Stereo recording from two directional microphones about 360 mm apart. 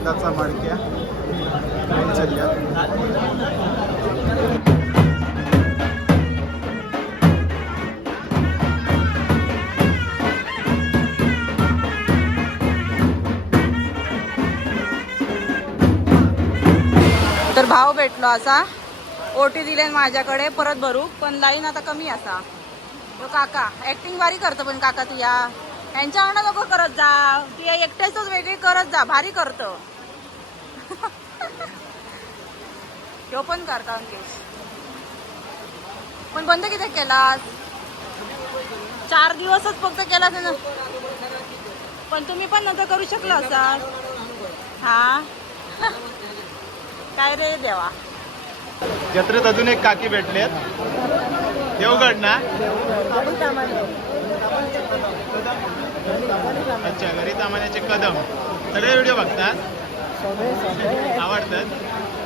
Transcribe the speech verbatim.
त्याचा मडक्या चालल्या तर भाव भेटलो असा ओटी दिले माझ्याकडे परत भरू पण लाईन आता कमी असा तो काका ऍक्टिंग भारी करतो पण काका तू या यांच्या अंडा नको करत जा ती एकट्याच वेगळी करत जा भारी करतो तो पण करता अंकेश पण बंद किती केलास चार दिवसच फक्त केलास ना पण तुम्ही पण नंतर करू शकला असाल हा काय रे देवा जत्रेत अजून एक काकी भेटलेत देवगड ना अच्छा घरी सामान्याचे कदम सगळे व्हिडिओ बघतात आवडतात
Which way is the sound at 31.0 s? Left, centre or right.
Centre.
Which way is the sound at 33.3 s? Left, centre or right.
Centre.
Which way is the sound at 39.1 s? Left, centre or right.
Centre.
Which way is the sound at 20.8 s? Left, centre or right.
Centre.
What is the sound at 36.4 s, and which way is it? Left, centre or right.
Speech, centre.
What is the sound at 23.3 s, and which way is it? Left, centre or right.
Speech, centre.